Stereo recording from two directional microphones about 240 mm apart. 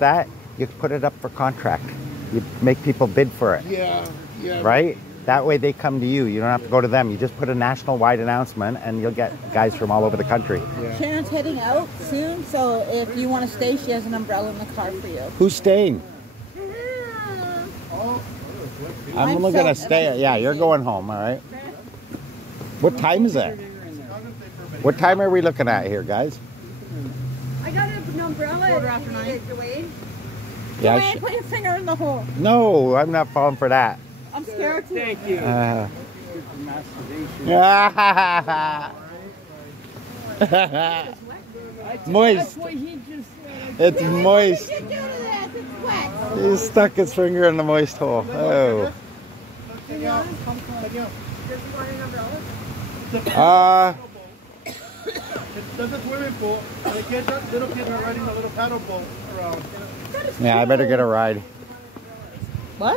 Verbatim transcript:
that, you put it up for contract. You make people bid for it. Yeah, yeah. Right? That way they come to you. You don't have to go to them. You just put a national-wide announcement and you'll get guys from all over the country. Yeah. Sharon's heading out soon, so if you want to stay, she has an umbrella in the car for you. Who's staying? I'm, I'm only so, going to stay. Yeah, you're going home, all right? What time is it? What time are we looking at here, guys? I got an umbrella. Quarter after nine. Dwayne? Yeah, Dwayne, put your finger in the hole. No, I'm not falling for that. I'm scared too. Thank you. Uh, moist. It's moist. What did you do to this? It's wet. He stuck his finger in the moist hole. Oh. Uh. There's a swimming pool. The kids, little kids are riding a little paddle boat around. Yeah, I better get a ride.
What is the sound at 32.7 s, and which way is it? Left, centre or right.
Speech, centre.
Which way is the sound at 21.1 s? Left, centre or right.
Centre.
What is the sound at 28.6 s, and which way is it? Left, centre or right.
Speech, right.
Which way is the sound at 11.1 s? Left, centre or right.
Right.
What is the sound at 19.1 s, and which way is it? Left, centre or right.
Speech, right.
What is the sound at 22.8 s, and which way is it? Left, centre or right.
Speech, right.